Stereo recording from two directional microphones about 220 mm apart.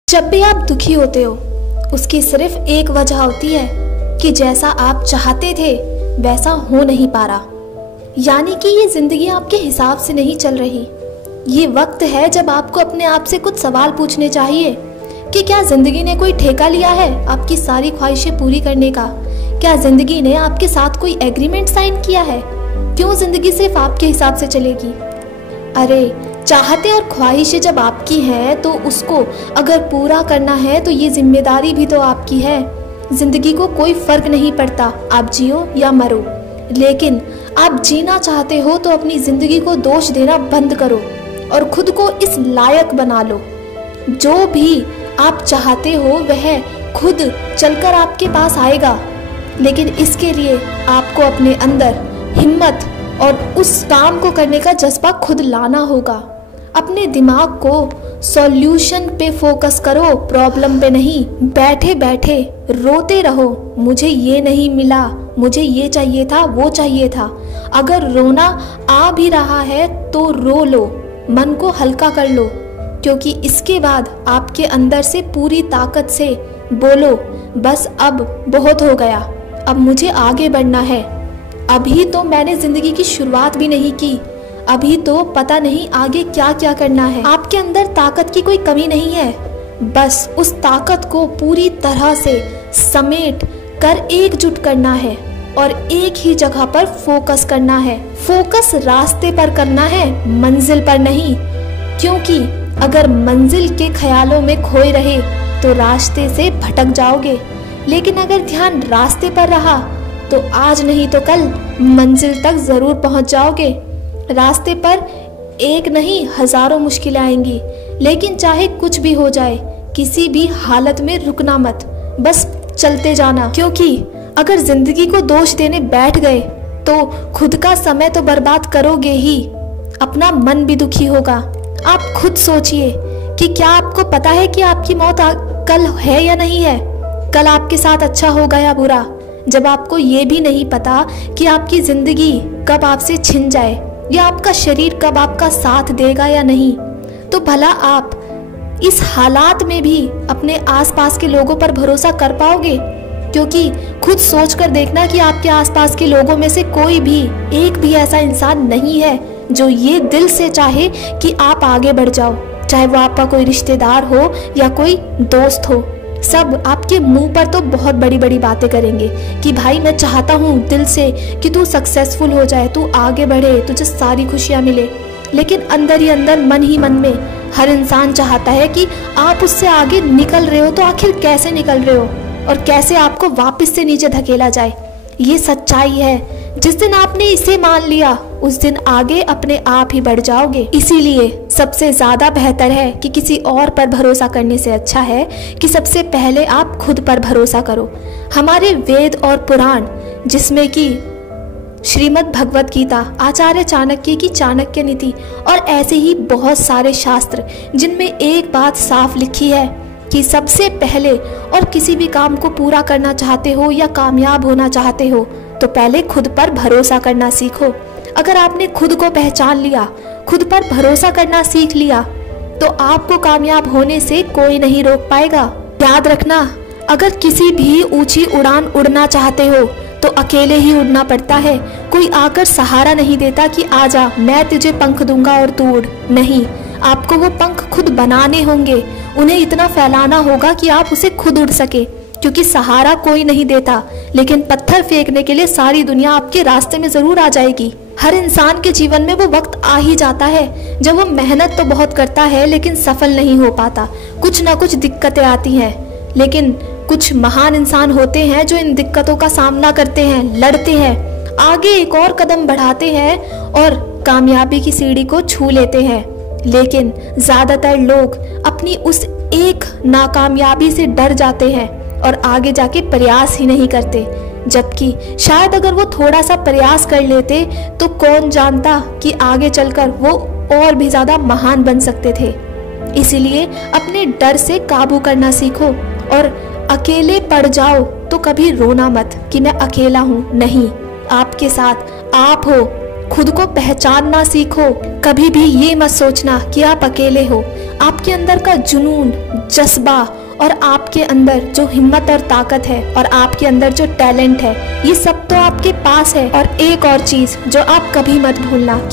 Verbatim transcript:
जब भी आप दुखी होते हो उसकी सिर्फ एक वजह होती है कि जैसा आप चाहते थे वैसा हो नहीं पा रहा। यानी कि ये जिंदगी आपके हिसाब से नहीं चल रही। ये वक्त है जब आपको अपने आप से कुछ सवाल पूछने चाहिए कि क्या जिंदगी ने कोई ठेका लिया है आपकी सारी ख्वाहिशें पूरी करने का? क्या जिंदगी ने आपके साथ कोई एग्रीमेंट साइन किया है? क्यों जिंदगी सिर्फ आपके हिसाब से चलेगी? अरे चाहते और ख्वाहिशें जब आपकी हैं तो उसको अगर पूरा करना है तो ये जिम्मेदारी भी तो आपकी है। जिंदगी को कोई फर्क नहीं पड़ता आप जियो या मरो, लेकिन आप जीना चाहते हो तो अपनी जिंदगी को दोष देना बंद करो और खुद को इस लायक बना लो। जो भी आप चाहते हो वह खुद चलकर आपके पास आएगा, लेकिन इसके लिए आपको अपने अंदर हिम्मत और उस काम को करने का जज्बा खुद लाना होगा। अपने दिमाग को सॉल्यूशन पे फोकस करो, प्रॉब्लम पे नहीं। बैठे बैठे रोते रहो, मुझे ये नहीं मिला, मुझे ये चाहिए था, वो चाहिए था। अगर रोना आ भी रहा है तो रो लो, मन को हल्का कर लो, क्योंकि इसके बाद आपके अंदर से पूरी ताकत से बोलो, बस अब बहुत हो गया, अब मुझे आगे बढ़ना है। अभी तो मैंने जिंदगी की शुरुआत भी नहीं की, अभी तो पता नहीं आगे क्या क्या करना है। आपके अंदर ताकत की कोई कमी नहीं है, बस उस ताकत को पूरी तरह से समेट कर एकजुट करना है और एक ही जगह पर फोकस करना है। फोकस रास्ते पर करना है, मंजिल पर नहीं, क्योंकि अगर मंजिल के ख्यालों में खोए रहे तो रास्ते से भटक जाओगे, लेकिन अगर ध्यान रास्ते पर रहा तो आज नहीं तो कल मंजिल तक जरूर पहुंच जाओगे। रास्ते पर एक नहीं हजारों मुश्किलें आएंगी, लेकिन चाहे कुछ भी हो जाए किसी भी हालत में रुकना मत, बस चलते जाना। क्योंकि अगर जिंदगी को दोष देने बैठ गए तो खुद का समय तो बर्बाद करोगे ही, अपना मन भी दुखी होगा। आप खुद सोचिए कि क्या आपको पता है कि आपकी मौत कल है या नहीं है? कल आपके साथ अच्छा होगा या बुरा? जब आपको ये भी नहीं पता कि आपकी जिंदगी कब आपसे छिन जाए या आपका शरीर कब आपका साथ देगा या नहीं, तो भला आप इस हालात में भी अपने आसपास के लोगों पर भरोसा कर पाओगे? क्योंकि खुद सोच कर देखना कि आपके आसपास के लोगों में से कोई भी एक भी ऐसा इंसान नहीं है जो ये दिल से चाहे कि आप आगे बढ़ जाओ, चाहे वो आपका कोई रिश्तेदार हो या कोई दोस्त हो। सब आपके मुंह पर तो बहुत बड़ी बड़ी बातें करेंगे, कि भाई मैं चाहता हूँ दिल से कि तू सक्सेसफुल हो जाए, तू आगे बढ़े, तुझे सारी खुशियाँ मिले, लेकिन अंदर ही अंदर मन ही मन में हर इंसान चाहता है कि आप उससे आगे निकल रहे हो तो आखिर कैसे निकल रहे हो और कैसे आपको वापस से नीचे धकेला जाए। ये सच्चाई है। जिस दिन आपने इसे मान लिया उस दिन आगे अपने आप ही बढ़ जाओगे। इसीलिए सबसे ज्यादा बेहतर है कि किसी और पर भरोसा करने से अच्छा है कि सबसे पहले आप खुद पर भरोसा करो। हमारे वेद और पुराण, जिसमें कि श्रीमद् भगवत गीता, आचार्य चाणक्य की चाणक्य नीति और ऐसे ही बहुत सारे शास्त्र, जिनमें एक बात साफ लिखी है कि सबसे पहले और किसी भी काम को पूरा करना चाहते हो या कामयाब होना चाहते हो तो पहले खुद पर भरोसा करना सीखो। अगर आपने खुद को पहचान लिया, खुद पर भरोसा करना सीख लिया तो आपको कामयाब होने से कोई नहीं रोक पाएगा। याद रखना, अगर किसी भी ऊंची उड़ान उड़ना चाहते हो तो अकेले ही उड़ना पड़ता है। कोई आकर सहारा नहीं देता कि आजा मैं तुझे पंख दूंगा और तू उड़। नहीं, आपको वो पंख खुद बनाने होंगे, उन्हें इतना फैलाना होगा कि आप उसे खुद उड़ सके, क्योंकि सहारा कोई नहीं देता, लेकिन पत्थर फेंकने के लिए सारी दुनिया आपके रास्ते में जरूर आ जाएगी। हर इंसान के जीवन में वो वक्त आ ही जाता है जब वो मेहनत तो बहुत करता है लेकिन सफल नहीं हो पाता। कुछ ना कुछ दिक्कतें आती हैं, लेकिन कुछ महान इंसान होते हैं जो इन दिक्कतों का सामना करते हैं, लड़ते हैं, आगे एक और कदम बढ़ाते हैं और कामयाबी की सीढ़ी को छू लेते हैं। लेकिन ज्यादातर लोग अपनी उस एक नाकामयाबी से डर जाते हैं और आगे जाके प्रयास ही नहीं करते, जबकि शायद अगर वो थोड़ा सा प्रयास कर लेते तो कौन जानता कि आगे चलकर वो और भी ज्यादा महान बन सकते थे। इसीलिए अपने डर से काबू करना सीखो और अकेले पड़ जाओ तो कभी रोना मत कि मैं अकेला हूँ। नहीं, आपके साथ आप हो। खुद को पहचानना सीखो। कभी भी ये मत सोचना कि आप अकेले हो। आपके अंदर का जुनून, जज्बा और आपके अंदर जो हिम्मत और ताकत है और आपके अंदर जो टैलेंट है, ये सब तो आपके पास है। और एक और चीज जो आप कभी मत भूलना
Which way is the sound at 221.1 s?
40° left (ahead or behind).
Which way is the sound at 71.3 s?
30° left (ahead or behind).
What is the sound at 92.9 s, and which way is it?
A woman's voice, 35° left (ahead or behind).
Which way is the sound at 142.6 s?
40° left (ahead or behind).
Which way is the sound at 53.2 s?
30° left (ahead or behind).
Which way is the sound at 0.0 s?
30° left (ahead or behind).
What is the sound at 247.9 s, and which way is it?
A woman's voice, 40° left (ahead or behind).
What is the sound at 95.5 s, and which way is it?
A woman's voice, 35° left (ahead or behind).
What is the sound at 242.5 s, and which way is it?
A woman's voice, 45° left (ahead or behind).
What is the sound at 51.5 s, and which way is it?
A woman's voice, 30° left (ahead or behind).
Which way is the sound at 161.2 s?
40° left (ahead or behind).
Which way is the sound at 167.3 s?
35° left (ahead or behind).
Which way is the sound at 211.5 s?
40° left (ahead or behind).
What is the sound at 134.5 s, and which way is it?
A woman's voice, 35° left (ahead or behind).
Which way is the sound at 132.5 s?
40° left (ahead or behind).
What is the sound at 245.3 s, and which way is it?
A woman's voice, 50° left (ahead or behind).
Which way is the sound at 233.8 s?
50° left (ahead or behind).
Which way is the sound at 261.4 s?
40° left (ahead or behind).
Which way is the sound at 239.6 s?
45° left (ahead or behind).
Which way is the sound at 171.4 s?
35° left (ahead or behind).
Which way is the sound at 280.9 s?
40° left (ahead or behind).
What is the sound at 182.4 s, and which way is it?
A woman's voice, 35° left (ahead or behind).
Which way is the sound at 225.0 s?
45° left (ahead or behind).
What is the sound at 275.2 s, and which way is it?
A woman's voice, 35° left (ahead or behind).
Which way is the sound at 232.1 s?
45° left (ahead or behind).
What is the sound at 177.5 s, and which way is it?
A woman's voice, 40° left (ahead or behind).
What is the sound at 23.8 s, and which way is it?
A woman's voice, 30° left (ahead or behind).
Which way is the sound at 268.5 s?
40° left (ahead or behind).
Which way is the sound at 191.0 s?
35° left (ahead or behind).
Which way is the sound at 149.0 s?
40° left (ahead or behind).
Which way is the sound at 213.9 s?
40° left (ahead or behind).